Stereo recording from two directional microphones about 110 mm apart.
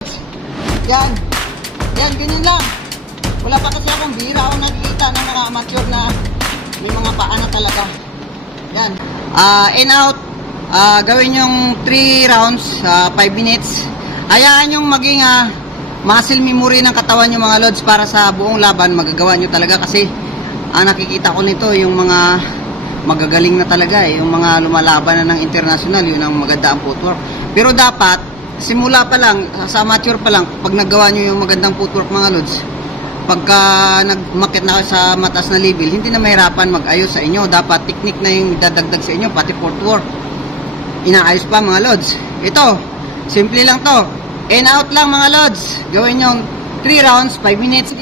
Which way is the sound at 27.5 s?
40° left (ahead or behind).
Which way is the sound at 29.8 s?
40° left (ahead or behind).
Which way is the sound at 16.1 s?
35° left (ahead or behind).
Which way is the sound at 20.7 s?
35° left (ahead or behind).